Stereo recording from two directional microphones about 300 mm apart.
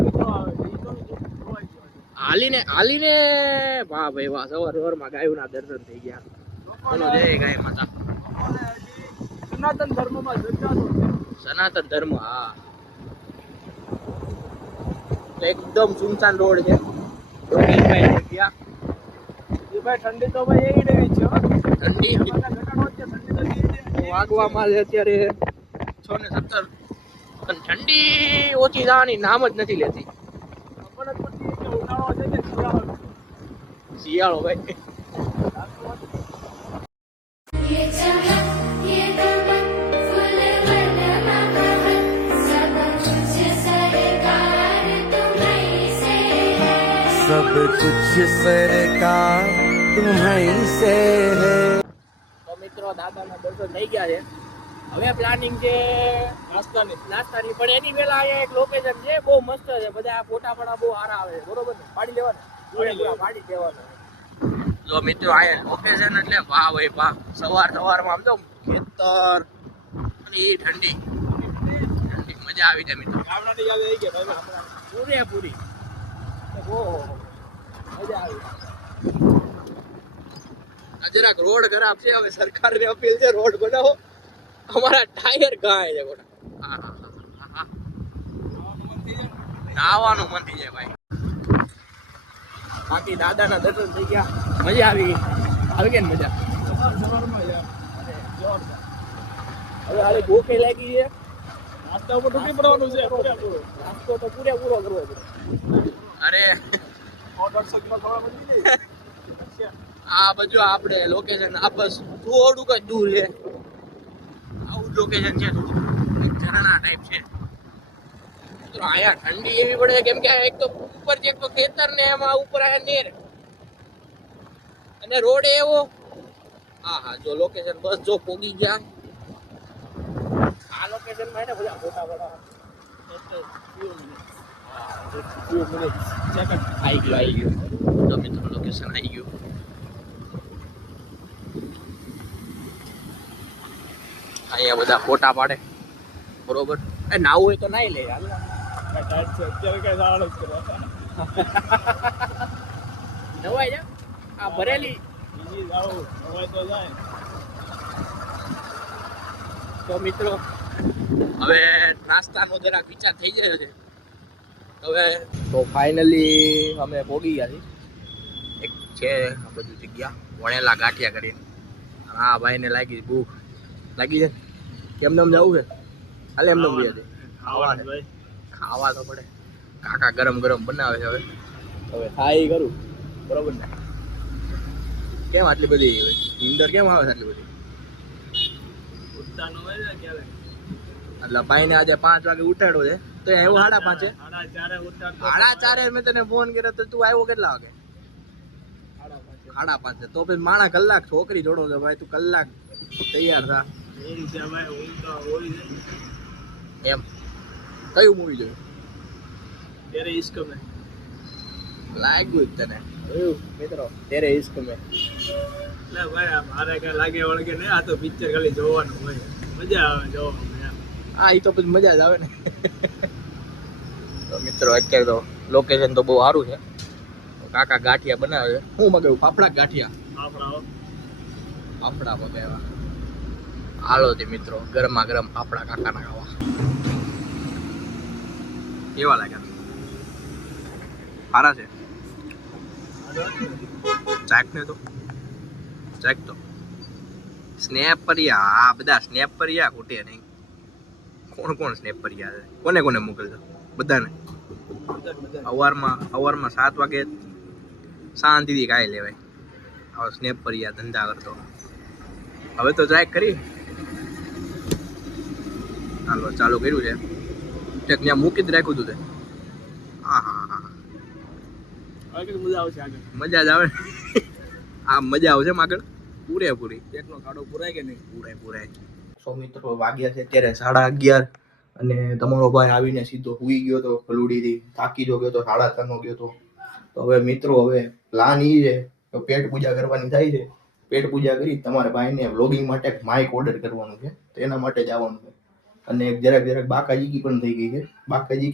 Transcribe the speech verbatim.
હાલીને હાલીને વાહ ભાઈ વાહ, સવાર સવારમાં ગાયોના દર્શન થઈ ગયા. બોલો જય ગાય માતા. સનાતન ધર્મમાં સનાતન ધર્મ, હા એકદમ સુનસાન રોડ છે. ઠંડી તો ભાઈ એવી રહેવી છે. ઠંડી વાગવામાં છે અત્યારે છ ને સત્તર, પણ ઠંડી ઓછી થવાની નામ જ નથી લેતી. શિયાળો ભાઈ. सब कुछ सरकार तुम्हारी से है. તો મિત્રો દાદાના દર્શન થઈ ગયા છે. હવે પ્લાનિંગ છે નાસ્તાની નાસ્તાની પણ એની પહેલા અહીંયા એક લોકેશન છે બહુ મસ્ત છે. બધા ફોટા ફોટા બહુ સારા આવે છે, બરોબર ને? પાડી લેવાના પાડી દેવાના. જો મિત્રો અહીંયા લોકેશન એટલે વાહ ભાઈ વાહ. સવાર સવારમાં આમ તો ખેતર અને એ ઠંડી ઠંડી મજા આવી જાય મિત્રો. ગામડાની યાદ આવી ગઈ ભાઈ પૂરેપૂરી. ઓહો મજા આવી. જરાક રોડ ખરાબ છે, હવે સરકારને અપીલ છે રોડ બનાવો. અમારા ટાયર ગાય છે ગોટા. હા હા હા નાવાનું મન થઈ જાય ભાઈ. બાકી દાદાના દર્શન થઈ ગયા, મજા આવી. આવી ગઈ ને મજા? હવે હાલી ભૂખે લાગી છે. નાસ્તા ઉપર તૂટી પડવાનું છે. નાસ્તો તો પૂરેપૂરો કરવો છે. અરે આ બધું આપણે લોકેશન આપસ થોડુંક જ દૂર છે. આવું લોકેશન છે, ઝરણા ટાઈપ છે. તો અહીંયા ઠંડી એવી પડે કેમ કે એક તો ઉપર એક તો ખેતર ને એમાં ઉપર આયા નેર અને રોડ એવો. હા હા જો લોકેશન બસ જો પોગી ગયા. આ લોકેશન માં ને બધા ફોટા ફોટા આવી ગયો આવી ગયો તો મિત્રો લોકેશન આવી ગયું. અહીંયા બધા ફોટા પાડે, બરોબર? એ નાવું હોય તો નાઈ લે. નવાઈ જા આ ભરેલી તો મિત્રો હવે નાસ્તાનો જરાક વિચાર થઈ ગયો છે. હવે તો ફાઇનલી અમે પોગી ગયા છીએ. એક છે આ બધું જગ્યા વણેલા ગાંઠિયા કરી. હા ભાઈને લાગી ભૂખ લાગી છે. કેમને જવું છે? હાલે એમને ખાવા ખાવા તો પડે. કાકા ગરમ ગરમ બનાવે છે. હવે હવે ખાઈ કરું, બરોબર ને? કેમ આટલી બધી નીંદર કેમ આવે છે? આટલી બધી એટલે ભાઈને આજે પાંચ વાગે ઉઠાડ્યો છે તો આવ્યો સાડા પાંચે. સાડા ચારે મેં તને ફોન કર્યો તો તું આવ્યો કેટલા વાગે? સાડા પાંચે. તો પછી માણા કલાક છોકરી જોડો છો ભાઈ. તું કલાક તૈયાર થા. એમ કયું મૂવી જોયું? તેરે ઇશ્ક મે લાગ્યું તને? મિત્રો તેરે ઇશ્ક મે ના ભાઈ મારે કઈ લાગે વળગે ને. આ તો પિક્ચર ખાલી જોવાનું હોય, મજા આવે જોવાનું. હા એ તો પછી મજા જ આવે ને. તો મિત્રો અત્યારે તો લોકેશન તો બહુ સારું છે. કાકા ગાંઠિયા બનાવે છે. હું મગાવ્યું ફાફડા ગાંઠિયા. ફાફડા ફાફડા મગાવ્યા. હાલો તે મિત્રો ગરમા ગરમ ફાફડા કાકાના ખાવા. કેવા લાગ્યા? સારા છે. ચાક ને તો ચાક તો સ્નેપ પરિયા. આ બધા સ્નેપ પરિયા ખૂટે નહીં. કોણ કોણ સ્નેપ પરિયા છે? કોને કોને મોકલજો? બધાને અવારમાં અવારમાં સાત વાગે શાંતિથી ખાઈ લેવાય. આવો સ્નેપ પરિયા ધંધા કરતો. હવે તો ચાક કરી. ચાલો ચાલુ કર્યું છે. ત્યાં મૂકી જ રાખ્યું હતું તે. હા હા હા મજા આવશે આગળ. મજા જ આવે. આ મજા આવશે આગળ પૂરેપૂરી. પેટનો ખાડો પૂરાય કે નહીં? પૂરાય પૂરાય. સો મિત્રો વાગ્યા છે અત્યારે સાડા અગિયાર અને તમારો ભાઈ આવીને સીધો સુઈ ગયો હતો. ફલુડીથી થાકી જો ગયો તો. સાડા ત્રણ નો ગયો હતો. તો હવે મિત્રો હવે પ્લાન એ છે તો પેટ પૂજા કરવાની થાય છે. પેટ પૂજા કરી તમારા ભાઈને વ્લોગિંગ માટે માઇક ઓર્ડર કરવાનું છે. તો એના માટે જવાનું છે. અને જરાક જરાક બાકાજીકી પણ થઈ ગઈ છે. બાકાજી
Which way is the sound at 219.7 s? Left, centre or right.
Centre.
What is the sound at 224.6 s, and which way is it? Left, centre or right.
Speech, centre.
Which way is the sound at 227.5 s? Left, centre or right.
Centre.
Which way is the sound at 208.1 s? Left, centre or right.
Right.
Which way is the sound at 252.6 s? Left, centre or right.
Centre.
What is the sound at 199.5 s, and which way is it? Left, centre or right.
Speech, right.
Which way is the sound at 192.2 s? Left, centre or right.
Right.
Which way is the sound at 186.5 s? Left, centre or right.
Right.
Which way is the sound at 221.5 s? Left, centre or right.
Right.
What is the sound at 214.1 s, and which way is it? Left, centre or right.
Speech, centre.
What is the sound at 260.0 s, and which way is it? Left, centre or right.
Speech, centre.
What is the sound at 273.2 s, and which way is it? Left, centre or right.
Speech, centre.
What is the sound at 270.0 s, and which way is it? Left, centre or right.
Frog, centre.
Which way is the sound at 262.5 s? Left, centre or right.
Centre.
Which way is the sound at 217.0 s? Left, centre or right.
Centre.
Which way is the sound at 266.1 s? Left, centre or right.
Centre.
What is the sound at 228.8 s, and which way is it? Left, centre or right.
Speech, right.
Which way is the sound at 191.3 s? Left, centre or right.
Centre.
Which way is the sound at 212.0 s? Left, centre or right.
Centre.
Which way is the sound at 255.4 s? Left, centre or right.
Centre.